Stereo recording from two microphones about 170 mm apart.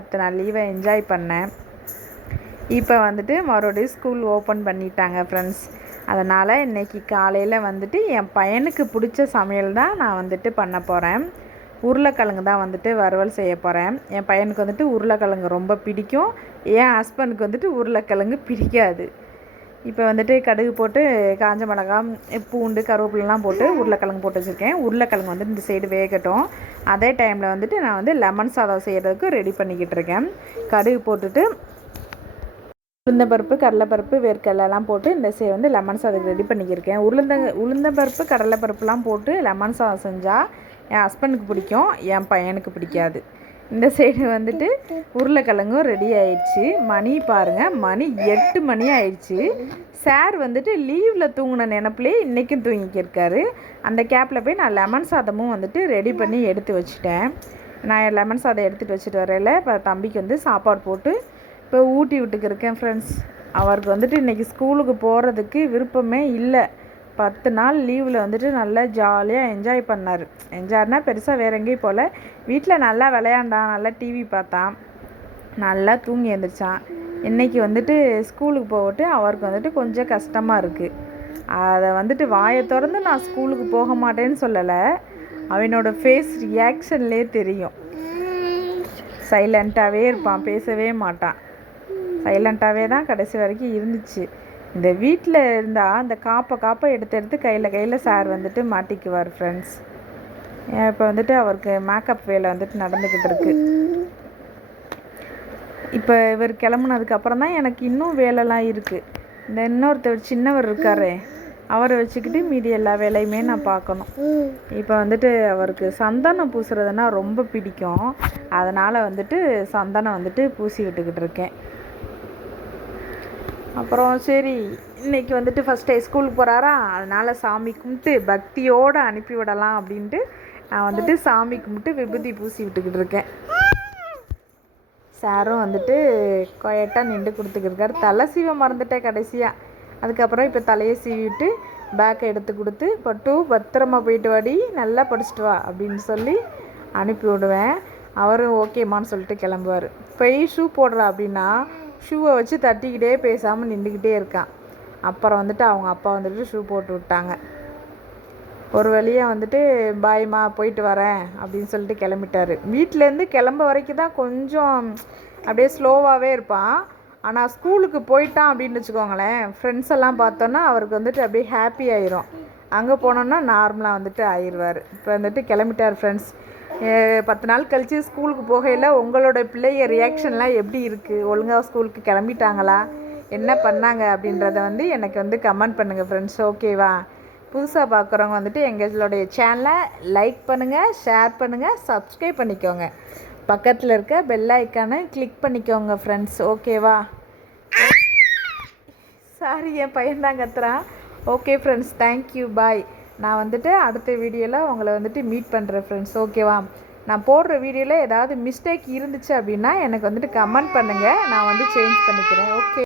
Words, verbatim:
நான் லீவை என்ஜாய் பண்ணேன். இப்போ வந்துட்டு மறுபடியும் ஸ்கூல் ஓப்பன் பண்ணிட்டாங்க ஃப்ரெண்ட்ஸ். அதனால் இன்றைக்கி காலையில் வந்துட்டு என் பையனுக்கு பிடிச்ச சமையல் தான் நான் வந்துட்டு பண்ண போகிறேன். உருளைக்கிழங்கு தான் வந்துட்டு வறுவல் செய்ய போகிறேன். என் பையனுக்கு வந்துட்டு உருளைக்கிழங்கு ரொம்ப பிடிக்கும், என் ஹஸ்பண்டுக்கு வந்துட்டு உருளைக்கிழங்கு பிடிக்காது. இப்போ வந்துட்டு கடுகு போட்டு காஞ்ச மிளகாய் பூண்டு கருவேப்பிலலாம் போட்டு உருளைக்கிழங்கு போட்டு வச்சுருக்கேன். உருளைக்கிழங்கு வந்துட்டு இந்த சைடு வேகட்டும். அதே டைமில் வந்துட்டு நான் வந்து லெமன் சாதம் செய்கிறதுக்கு ரெடி பண்ணிக்கிட்டு இருக்கேன். கடுகு போட்டுட்டு உளுந்தம்பருப்பு கடலைப்பருப்பு வேர்க்கடலாம் போட்டு இந்த சைடு வந்து லெமன் சாதம் ரெடி பண்ணிக்கிருக்கேன். உளுந்த உளுந்தம்பருப்பு கடலைப்பருப்புலாம் போட்டு லெமன் சாதம் செஞ்சால் என் ஹஸ்பண்டுக்கு பிடிக்கும், என் பையனுக்கு பிடிக்காது. இந்த சைடு வந்துட்டு உருளைக்கிழங்கும் ரெடி ஆயிடுச்சு. மணி பாருங்கள், மணி எட்டு மணி ஆயிடுச்சு. சார் வந்துட்டு லீவில் தூங்கின நினப்பிலே இன்றைக்கும் தூங்கிக்கிருக்காரு. அந்த கேப்பில் போய் நான் லெமன் சாதமும் வந்துட்டு ரெடி பண்ணி எடுத்து வச்சுட்டேன். நான் லெமன் சாதம் எடுத்துகிட்டு வச்சுட்டு வரையில் இப்போ தம்பிக்கு வந்து சாப்பாடு போட்டு இப்போ ஊட்டி விட்டுக்கிருக்கேன் ஃப்ரெண்ட்ஸ். அவருக்கு வந்துட்டு இன்றைக்கி ஸ்கூலுக்கு போகிறதுக்கு விருப்பமே இல்லை. பத்து நாள் லீவில் வந்துட்டு நல்லா ஜாலியாக என்ஜாய் பண்ணார். என்ஜாய்னால் பெருசாக வேறு எங்கேயும் போல், வீட்டில் நல்லா விளையாண்டான், நல்லா டிவி பார்த்தான், நல்லா தூங்கி எழுந்திரிச்சான். இன்றைக்கி வந்துட்டு ஸ்கூலுக்கு போகட்டு அவருக்கு வந்துட்டு கொஞ்சம் கஷ்டமாக இருக்குது. அதை வந்துட்டு வாயை திறந்து நான் ஸ்கூலுக்கு போக மாட்டேன்னு சொல்லலை, அவனோட ஃபேஸ் ரியாக்ஷன்லேயே தெரியும். சைலண்ட்டாகவே இருப்பான், பேசவே மாட்டான். சைலண்ட்டாகவே தான் கடைசி வரைக்கும் இருந்துச்சு. இந்த வீட்டில் இருந்தால் அந்த காப்பை காப்பை எடுத்து எடுத்து கையில் கையில் சார் வந்துட்டு மாட்டிக்குவார் ஃப்ரெண்ட்ஸ். இப்போ வந்துட்டு அவருக்கு மேக்கப் வேலை வந்துட்டு நடந்துக்கிட்டு இருக்குது. இப்போ இவர் கிளம்புனதுக்கப்புறம் தான் எனக்கு இன்னும் வேலைலாம் இருக்குது. இந்த இன்னொருத்தர் சின்னவர் இருக்காரே, அவரை வச்சுக்கிட்டு மீதி எல்லா வேலையுமே நான் பார்க்கணும். இப்போ வந்துட்டு அவருக்கு சந்தனம் பூசுறதுன்னா ரொம்ப பிடிக்கும். அதனால் வந்துட்டு சந்தனம் வந்துட்டு பூசி விட்டுக்கிட்டு இருக்கேன். அப்புறம் சரி, இன்றைக்கி வந்துட்டு ஃபஸ்ட் டே ஸ்கூலுக்கு போகிறாரா, அதனால் சாமி கும்பிட்டு பக்தியோடு அனுப்பி விடலாம் அப்படின்ட்டு நான் வந்துட்டு சாமி கும்பிட்டு விபூதி பூசி விட்டுக்கிட்டு இருக்கேன். சாரும் வந்துட்டு கொயட்டாக நின்று கொடுத்துக்கிருக்காரு. தலை சீவை மறந்துட்டேன் கடைசியாக. அதுக்கப்புறம் இப்போ தலையை சீவிட்டு பேக்கை எடுத்து கொடுத்து பட்டு பத்திரமா போயிட்டு வாடி, நல்லா படிச்சுட்டு வா அப்படின்னு சொல்லி அனுப்பி விடுவேன். அவரும் ஓகேம்மான்னு சொல்லிட்டு கிளம்புவார். போய் ஷூ போடுறா அப்படின்னா ஷூவை வச்சு தட்டிக்கிட்டே பேசாமல் நின்றுக்கிட்டே இருக்கான். அப்புறம் வந்துட்டு அவங்க அப்பா வந்துட்டு ஷூ போட்டு விட்டாங்க. ஒரு வழியாக வந்துட்டு பாய்மா போயிட்டு வரேன் அப்படின்னு சொல்லிட்டு கிளம்பிட்டார். வீட்டிலேருந்து கிளம்ப வரைக்கும் தான் கொஞ்சம் அப்படியே ஸ்லோவாகவே இருப்பான். ஆனால் ஸ்கூலுக்கு போயிட்டான் அப்படின்னு வச்சுக்கோங்களேன், ஃப்ரெண்ட்ஸ் எல்லாம் பார்த்தோன்னா அவருக்கு வந்துட்டு அப்படியே ஹாப்பி ஆயிரும். அங்கே போனோன்னா நார்மலாக வந்துட்டு ஆயிடுவார். இப்போ வந்துட்டு கிளம்பிட்டார் ஃப்ரெண்ட்ஸ். பத்து நாள் கழித்து ஸ்கூலுக்கு போகையில் உங்களோட பிள்ளைய ரியாக்ஷன்லாம் எப்படி இருக்குது, ஒழுங்காக ஸ்கூலுக்கு கிளம்பிட்டாங்களா, என்ன பண்ணாங்க அப்படின்றத வந்து எனக்கு வந்து கமெண்ட் பண்ணுங்கள் ஃப்ரெண்ட்ஸ். ஓகேவா? புதுசாக பார்க்குறவங்க வந்துட்டு எங்களுடைய சேனலை லைக் பண்ணுங்கள், ஷேர் பண்ணுங்கள், சப்ஸ்கிரைப் பண்ணிக்கோங்க. பக்கத்தில் இருக்க பெல் ஐக்கானை கிளிக் பண்ணிக்கோங்க ஃப்ரெண்ட்ஸ். ஓகேவா? சாரி, என் பையன் தான் கத்துறான். ஓகே ஃப்ரெண்ட்ஸ், தேங்க்யூ, பாய். நான் வந்துட்டு அடுத்த வீடியோவில் உங்களை வந்துட்டு மீட் பண்ணுறேன் ஃப்ரெண்ட்ஸ். ஓகேவா? நான் போடுற வீடியோவில் ஏதாவது மிஸ்டேக் இருந்துச்சு அப்படின்னா எனக்கு வந்துட்டு கமெண்ட் பண்ணுங்கள், நான் வந்து சேஞ்ச் பண்ணிக்கிறேன். ஓகே.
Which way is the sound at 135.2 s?
25° right (ahead or behind).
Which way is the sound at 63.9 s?
15° right (ahead or behind).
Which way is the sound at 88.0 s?
45° right (ahead or behind).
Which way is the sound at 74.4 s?
25° right (ahead or behind).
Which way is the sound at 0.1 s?
25° right (ahead or behind).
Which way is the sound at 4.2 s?
40° right (ahead or behind).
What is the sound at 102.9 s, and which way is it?
Speech, 50° right (ahead or behind).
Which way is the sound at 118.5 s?
15° right (ahead or behind).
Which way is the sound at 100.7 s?
15° right (ahead or behind).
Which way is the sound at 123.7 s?
30° right (ahead or behind).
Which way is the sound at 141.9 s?
25° right (ahead or behind).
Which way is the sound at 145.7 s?
35° right (ahead or behind).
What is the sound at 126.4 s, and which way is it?
A woman's voice, 20° right (ahead or behind).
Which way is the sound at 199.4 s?
15° right (ahead or behind).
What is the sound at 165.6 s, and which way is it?
A woman's voice, 20° right (ahead or behind).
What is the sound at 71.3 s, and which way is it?
A woman's voice, 20° right (ahead or behind).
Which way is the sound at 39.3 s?
20° right (ahead or behind).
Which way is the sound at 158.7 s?
25° right (ahead or behind).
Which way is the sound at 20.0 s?
20° right (ahead or behind).